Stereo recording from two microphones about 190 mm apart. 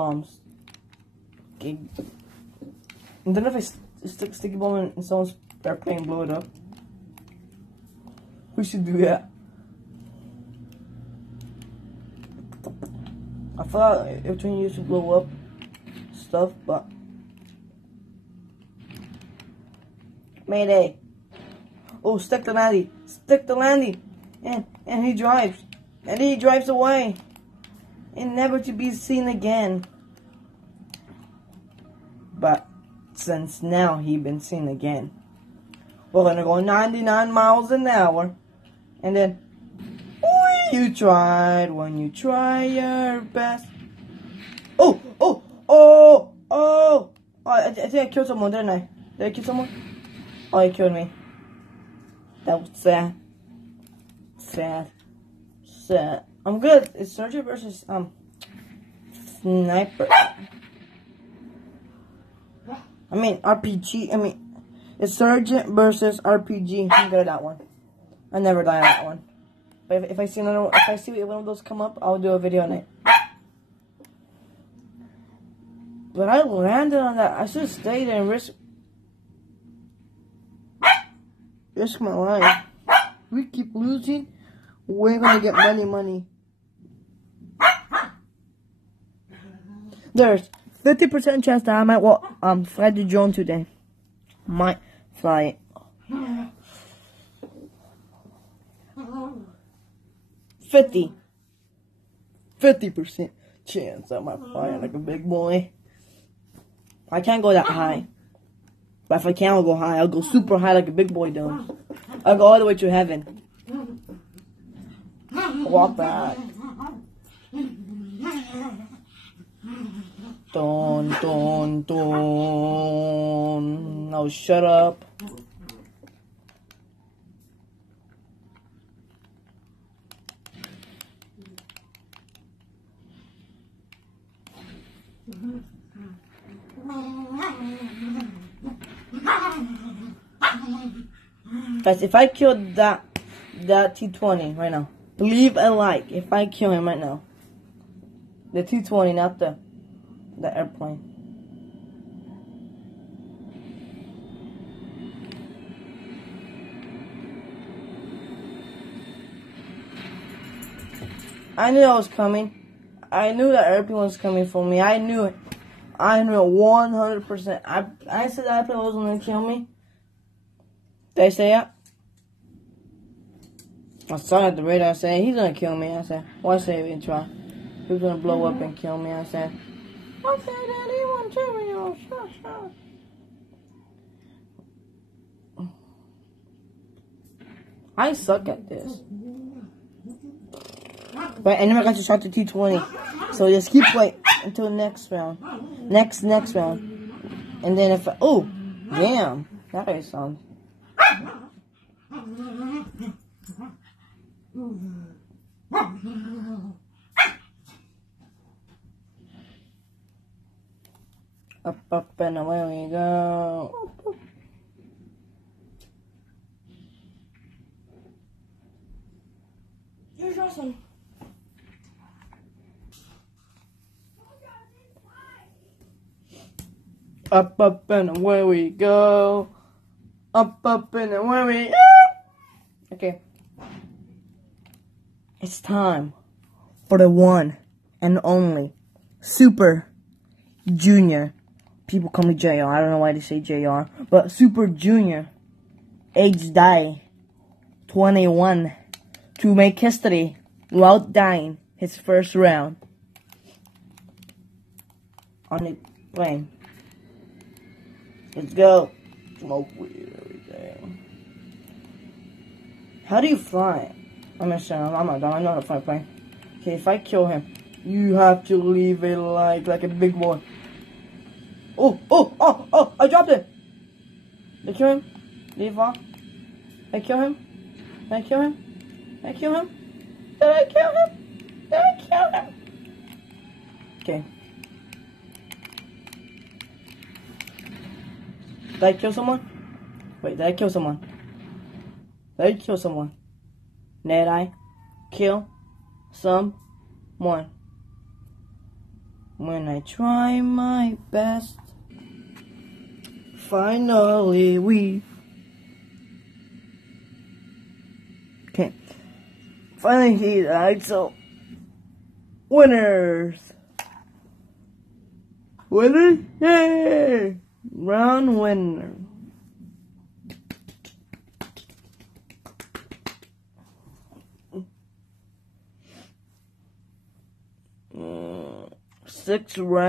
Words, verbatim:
bombs. Okay. And then if I st stick sticky bomb in, in someone's airplane, blow it up. We should do that. I thought every time you used to blow up stuff, but Mayday. Oh, stick the landing. Stick the landing. And and he drives. And he drives away. And never to be seen again. But since now he been seen again, we're gonna go ninety-nine miles an hour. And then you tried when you try your best. Oh, oh, oh, oh. Oh, I, I think I killed someone, didn't I? Did I kill someone? Oh, he killed me. That was sad. Sad. Sad. I'm good. It's Sergio versus, um, Sniper. I mean, R P G. I mean, it's Sergeant versus R P G. I'm good at that one. I never die on that one. But if, if I see another, if I see one of those come up, I'll do a video on it. But I landed on that. I should have stayed and risk, risk my life. We keep losing. We're gonna get money, money. There's fifty percent chance that I might well, um fly the drone today. Might fly it. Fifty. Fifty percent chance I might fly it like a big boy. I can't go that high. But if I can, I'll go high. I'll go super high like a big boy does. I'll go all the way to heaven. Walk back. Dun, dun, dun. Now shut up. Guys, if I killed that that T twenty right now, leave a like if I kill him right now. The T twenty, not the the airplane. I knew that was coming. I knew that airplane was coming for me. I knew it. I knew it one hundred percent. I I said that airplane was gonna kill me. They say, I, I saw at the radar, I said, he's gonna kill me. I said, why save it and try? He was gonna blow up and kill me. I said, okay, Daddy, one Cheerio, sure, sure. I suck at this. But and then I got to start to two twenty. So just keep wait until the next round. Next, next round. And then if I, oh, damn. That is sound. Up, up, and away we go. Up, up. Here's Russell. Up, up, and away we go. Up, up, and away we go. Okay. It's time for the one and only Super Junior. People call me J R. I don't know why they say J R. But Super Junior. Age die. twenty-one. To make history without dying his first round. On the plane. Let's go. Smoke weed, everything. How do you fly? I'm not sure. I'm not done. I know how to fly a plane. Okay, if I kill him, you have to leave it like like a big boy. Oh, oh, oh, oh! I dropped it. Did I kill him? Did he fall? Did I kill him? Did I kill him? Did I kill him? Did I kill him? Did I kill him? Okay. Did I kill someone? Wait, did I kill someone? Did I kill someone? Did I kill someone? When I try my best, finally we... Okay. Finally he died, so... Winners! Winners? Yay! Round winner. Uh, six rounds.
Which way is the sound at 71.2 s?
25° right (ahead or behind).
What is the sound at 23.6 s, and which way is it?
A woman's voice, 30° right (ahead or behind).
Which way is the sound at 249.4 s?
5° right (ahead or behind).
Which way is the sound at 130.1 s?
70° right (ahead or behind).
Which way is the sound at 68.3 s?
30° right (ahead or behind).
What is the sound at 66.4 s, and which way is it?
Speech, 10° right (ahead or behind).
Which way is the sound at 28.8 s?
30° right (ahead or behind).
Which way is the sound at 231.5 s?
Centre (ahead or behind).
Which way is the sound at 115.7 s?
30° right (ahead or behind).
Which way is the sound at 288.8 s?
35° right (ahead or behind).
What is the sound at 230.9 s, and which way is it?
Speech, 20° right (ahead or behind).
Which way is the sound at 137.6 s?
Centre (ahead or behind).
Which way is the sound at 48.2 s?
30° right (ahead or behind).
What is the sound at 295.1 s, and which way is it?
Speech, 30° right (ahead or behind).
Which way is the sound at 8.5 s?
35° right (ahead or behind).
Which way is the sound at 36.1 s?
35° right (ahead or behind).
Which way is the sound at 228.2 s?
Centre (ahead or behind).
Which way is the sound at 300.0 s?
25° right (ahead or behind).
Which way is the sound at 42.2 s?
30° right (ahead or behind).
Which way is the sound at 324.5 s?
5° right (ahead or behind).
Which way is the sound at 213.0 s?
25° right (ahead or behind).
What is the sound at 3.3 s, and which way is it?
Speech, 30° right (ahead or behind).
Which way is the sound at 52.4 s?
30° right (ahead or behind).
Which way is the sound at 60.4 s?
Centre (ahead or behind).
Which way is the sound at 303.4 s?
40° right (ahead or behind).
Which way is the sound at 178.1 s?
Centre (ahead or behind).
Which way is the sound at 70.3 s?
25° right (ahead or behind).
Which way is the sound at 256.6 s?
60° right (ahead or behind).